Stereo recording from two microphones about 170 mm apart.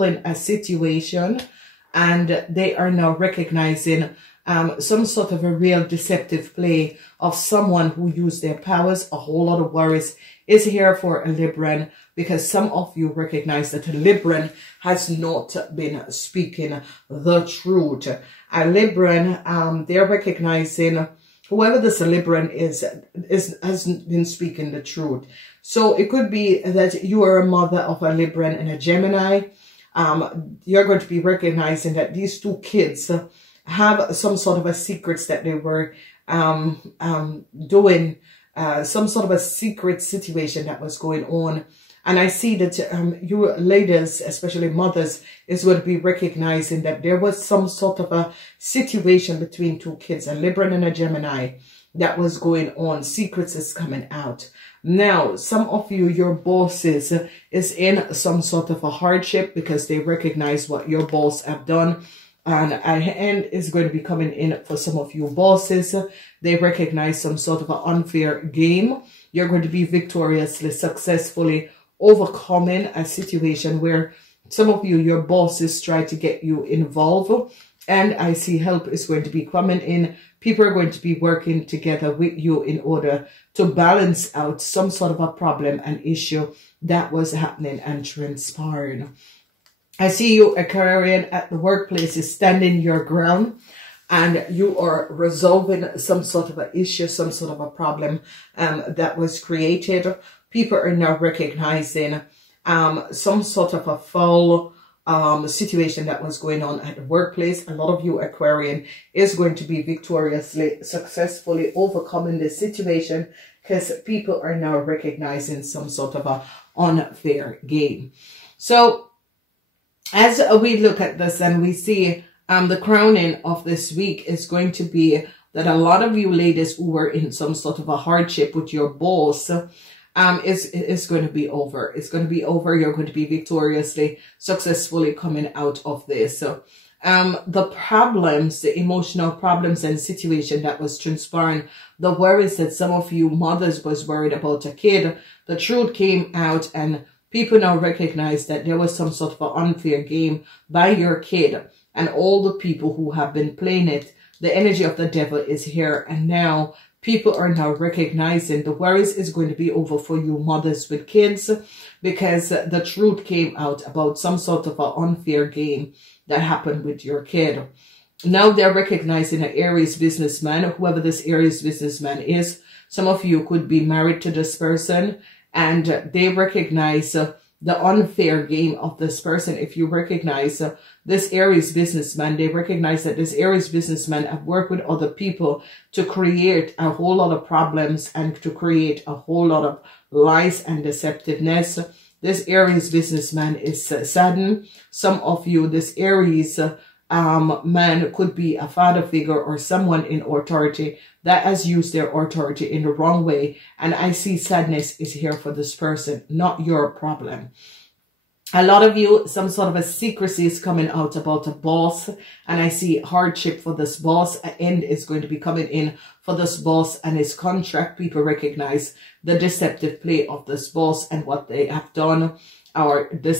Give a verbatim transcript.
in a situation and they are now recognizing um, some sort of a real deceptive play of someone who used their powers. A whole lot of worries is here for a Libran, because some of you recognize that a Libran has not been speaking the truth. A Libran, um, they're recognizing whoever this Libran is, is hasn't been speaking the truth. So it could be that you are a mother of a Libran and a Gemini. Um, you're going to be recognizing that these two kids have some sort of a secrets that they were um, um, doing, uh, some sort of a secret situation that was going on. And I see that um, you ladies, especially mothers, is going to be recognizing that there was some sort of a situation between two kids, a Libran and a Gemini, that was going on. Secrets is coming out. Now, some of you, your bosses is in some sort of a hardship because they recognize what your boss have done. And a hand is going to be coming in for some of you bosses. They recognize some sort of an unfair game. You're going to be victoriously, successfully overcoming a situation where some of you, your bosses try to get you involved. And I see help is going to be coming in. People are going to be working together with you in order to balance out some sort of a problem and issue that was happening and transpiring. I see you, Aquarian, at the workplace is standing your ground, and you are resolving some sort of an issue, some sort of a problem um, that was created. People are now recognizing um, some sort of a foul um, situation that was going on at the workplace. A lot of you, Aquarian, is going to be victoriously, successfully overcoming the situation because people are now recognizing some sort of a unfair game. So as we look at this and we see um, the crowning of this week is going to be that a lot of you ladies who were in some sort of a hardship with your boss um, is, is going to be over. It's going to be over. You're going to be victoriously, successfully coming out of this. So um, the problems, the emotional problems and situation that was transpiring, the worries that some of you mothers was worried about a kid, the truth came out and people now recognize that there was some sort of an unfair game by your kid and all the people who have been playing it. The energy of the devil is here, and now people are now recognizing the worries is going to be over for you mothers with kids, because the truth came out about some sort of an unfair game that happened with your kid. Now they're recognizing an Aries businessman, whoever this Aries businessman is. Some of you could be married to this person, and they recognize uh, the unfair game of this person. If you recognize uh, this Aries businessman, they recognize that this Aries businessman have worked with other people to create a whole lot of problems and to create a whole lot of lies and deceptiveness. This Aries businessman is uh, saddened. Some of you, this Aries uh, um, man could be a father figure or someone in authority that has used their authority in the wrong way. And I see sadness is here for this person, not your problem. A lot of you, some sort of a secrecy is coming out about a boss. And I see hardship for this boss. An end is going to be coming in for this boss and his contract. People recognize the deceptive play of this boss and what they have done, or this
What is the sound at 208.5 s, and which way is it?
Speech, 35° left (ahead or behind).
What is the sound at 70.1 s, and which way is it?
Speech, 45° left (ahead or behind).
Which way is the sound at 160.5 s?
35° left (ahead or behind).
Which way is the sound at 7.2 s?
50° left (ahead or behind).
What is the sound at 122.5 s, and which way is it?
Speech, 35° left (ahead or behind).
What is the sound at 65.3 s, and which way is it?
Speech, 45° left (ahead or behind).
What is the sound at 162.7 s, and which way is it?
Speech, 35° left (ahead or behind).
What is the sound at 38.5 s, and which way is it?
Speech, 40° left (ahead or behind).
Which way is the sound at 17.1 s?
40° left (ahead or behind).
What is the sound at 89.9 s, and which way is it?
Speech, 45° left (ahead or behind).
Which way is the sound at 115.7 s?
40° left (ahead or behind).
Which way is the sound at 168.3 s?
35° left (ahead or behind).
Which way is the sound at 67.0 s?
45° left (ahead or behind).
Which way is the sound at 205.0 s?
30° left (ahead or behind).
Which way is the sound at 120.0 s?
35° left (ahead or behind).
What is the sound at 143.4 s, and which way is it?
Speech, 35° left (ahead or behind).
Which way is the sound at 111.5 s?
45° left (ahead or behind).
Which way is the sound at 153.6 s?
35° left (ahead or behind).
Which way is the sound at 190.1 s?
35° left (ahead or behind).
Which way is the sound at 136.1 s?
35° left (ahead or behind).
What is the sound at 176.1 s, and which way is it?
Speech, 35° left (ahead or behind).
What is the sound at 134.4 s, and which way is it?
Speech, 35° left (ahead or behind).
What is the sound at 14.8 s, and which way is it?
Speech, 30° left (ahead or behind).